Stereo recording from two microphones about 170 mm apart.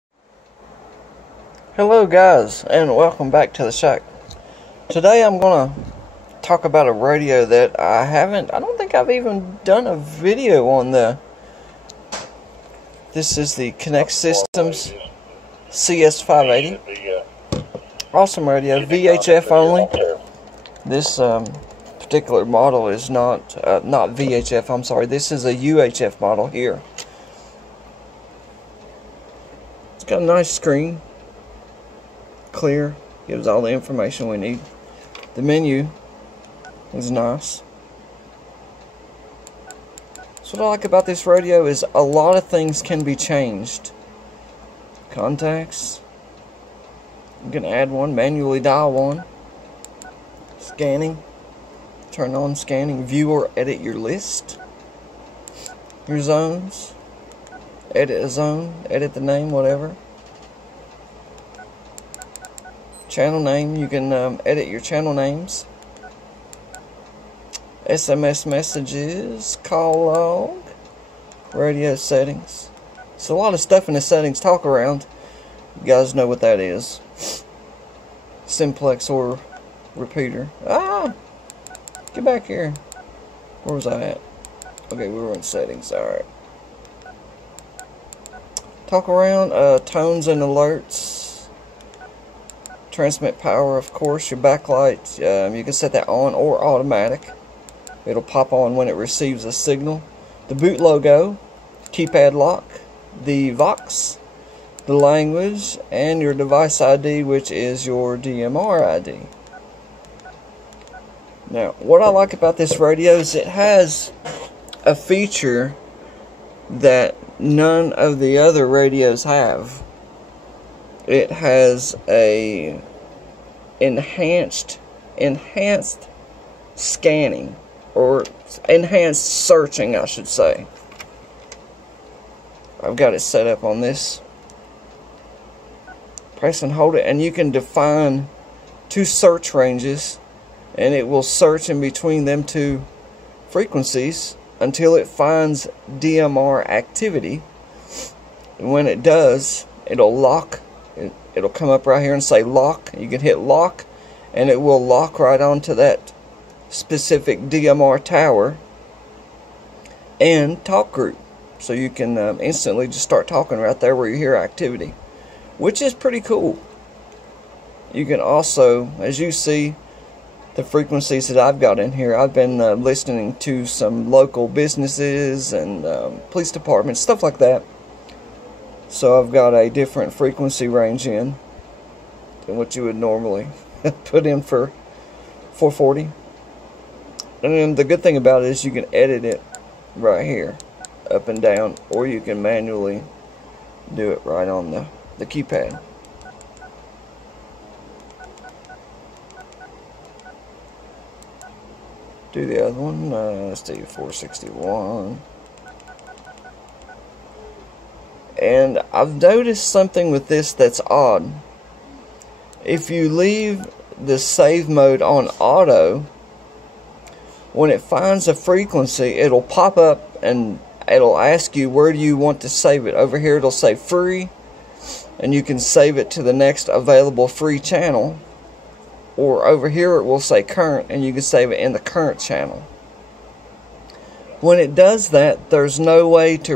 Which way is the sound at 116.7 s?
Centre (ahead or behind).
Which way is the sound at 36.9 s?
5° right (ahead or behind).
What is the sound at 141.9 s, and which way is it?
Speech, centre (ahead or behind).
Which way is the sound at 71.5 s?
5° right (ahead or behind).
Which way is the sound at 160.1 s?
Centre (ahead or behind).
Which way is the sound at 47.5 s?
5° right (ahead or behind).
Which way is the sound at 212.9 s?
Centre (ahead or behind).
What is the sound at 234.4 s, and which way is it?
Speech, centre (ahead or behind).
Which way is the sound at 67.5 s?
5° right (ahead or behind).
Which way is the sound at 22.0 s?
5° right (ahead or behind).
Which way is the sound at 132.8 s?
Centre (ahead or behind).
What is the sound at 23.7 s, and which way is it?
Speech, 5° right (ahead or behind).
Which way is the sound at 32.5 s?
5° right (ahead or behind).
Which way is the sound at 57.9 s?
5° right (ahead or behind).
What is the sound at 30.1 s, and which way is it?
Speech, centre (ahead or behind).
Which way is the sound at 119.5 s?
15° left (ahead or behind).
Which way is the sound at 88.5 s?
5° right (ahead or behind).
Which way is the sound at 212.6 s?
5° right (ahead or behind).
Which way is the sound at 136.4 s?
Centre (ahead or behind).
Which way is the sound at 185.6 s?
Centre (ahead or behind).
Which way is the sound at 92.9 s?
5° right (ahead or behind).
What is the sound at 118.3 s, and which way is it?
Speech, 35° left (ahead or behind).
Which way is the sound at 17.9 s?
Centre (ahead or behind).